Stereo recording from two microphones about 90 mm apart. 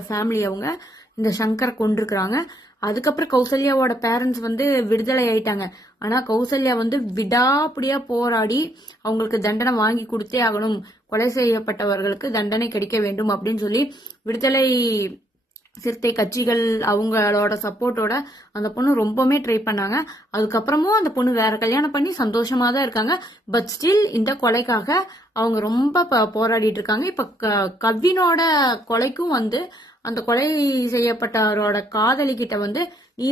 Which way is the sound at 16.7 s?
35° left (ahead or behind).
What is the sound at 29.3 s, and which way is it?
Speech, 50° left (ahead or behind).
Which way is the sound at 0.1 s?
35° left (ahead or behind).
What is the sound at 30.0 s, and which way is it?
Speech, 35° left (ahead or behind).